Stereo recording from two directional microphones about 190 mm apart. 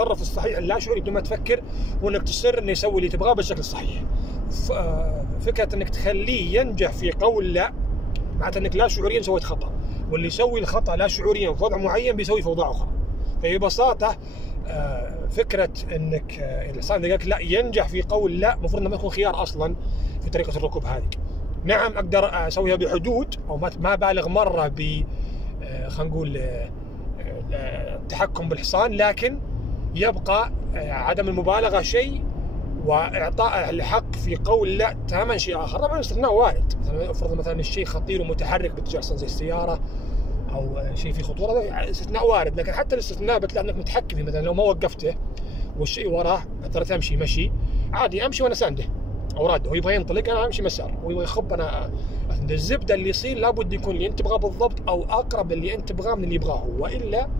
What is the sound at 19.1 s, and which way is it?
A man's voice, 15° left (ahead or behind).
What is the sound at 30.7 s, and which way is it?
A man's voice, 15° left (ahead or behind).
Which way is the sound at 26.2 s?
20° left (ahead or behind).